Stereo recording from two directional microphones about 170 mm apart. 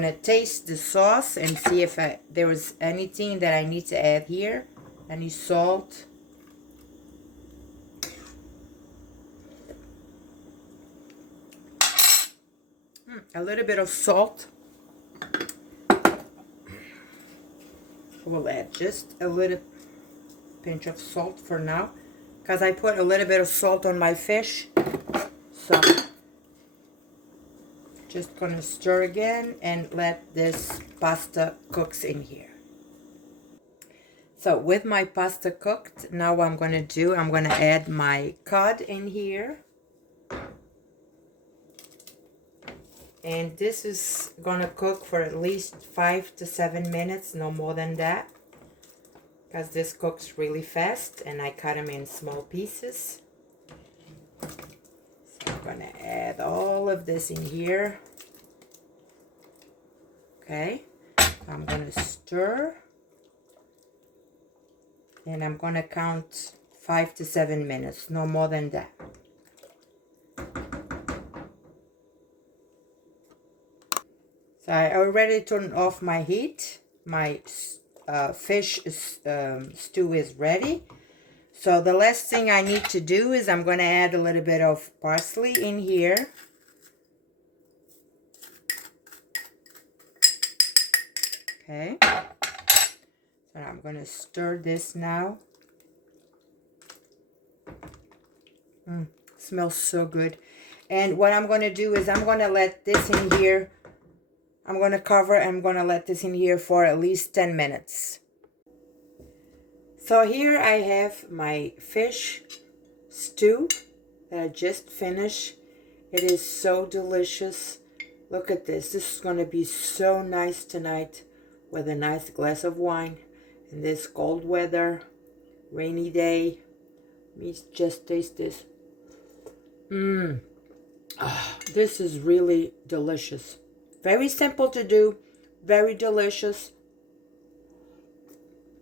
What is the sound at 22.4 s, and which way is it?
Speech, 70° left (ahead or behind).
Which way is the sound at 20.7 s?
65° left (ahead or behind).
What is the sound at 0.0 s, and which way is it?
Speech, 75° left (ahead or behind).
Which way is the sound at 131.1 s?
40° left (ahead or behind).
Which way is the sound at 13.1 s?
90° left.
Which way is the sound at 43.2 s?
45° left (ahead or behind).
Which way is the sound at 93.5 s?
65° left (ahead or behind).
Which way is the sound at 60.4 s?
65° left (ahead or behind).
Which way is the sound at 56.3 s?
65° left (ahead or behind).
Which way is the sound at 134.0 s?
45° left (ahead or behind).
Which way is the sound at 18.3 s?
80° left.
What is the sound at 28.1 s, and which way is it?
Speech, 60° left (ahead or behind).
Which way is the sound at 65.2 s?
60° left (ahead or behind).